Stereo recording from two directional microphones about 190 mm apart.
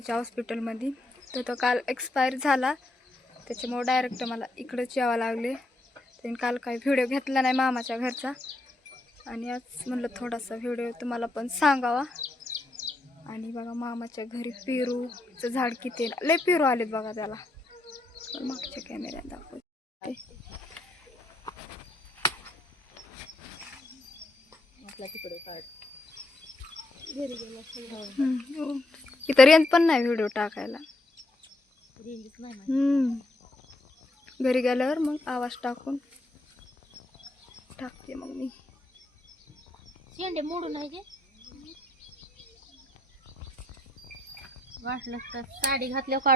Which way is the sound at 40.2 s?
35° right (ahead or behind).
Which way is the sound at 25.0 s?
30° left (ahead or behind).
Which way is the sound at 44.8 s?
65° right (ahead or behind).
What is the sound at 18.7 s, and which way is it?
Speech, 15° left (ahead or behind).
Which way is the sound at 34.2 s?
Centre (ahead or behind).